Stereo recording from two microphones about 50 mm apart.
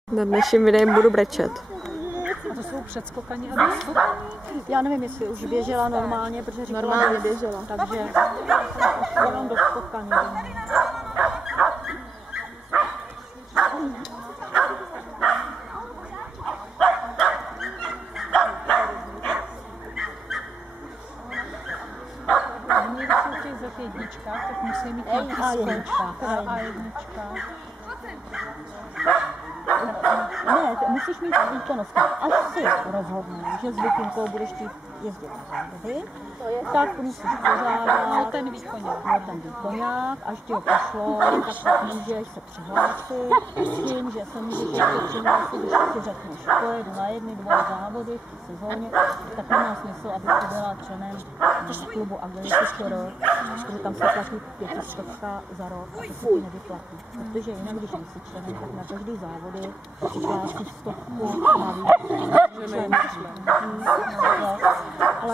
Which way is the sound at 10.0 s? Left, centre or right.
Centre.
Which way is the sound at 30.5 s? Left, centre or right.
Centre.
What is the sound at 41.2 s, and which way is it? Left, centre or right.
Speech, right.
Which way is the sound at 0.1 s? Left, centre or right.
Centre.